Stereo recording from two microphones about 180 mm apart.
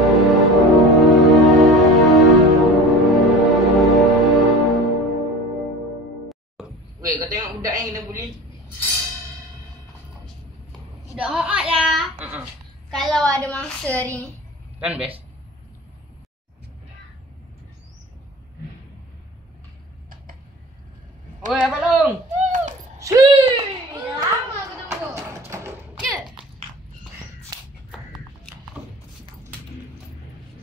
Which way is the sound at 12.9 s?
5° left (ahead or behind).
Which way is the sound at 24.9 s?
15° right (ahead or behind).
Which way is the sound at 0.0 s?
Centre (ahead or behind).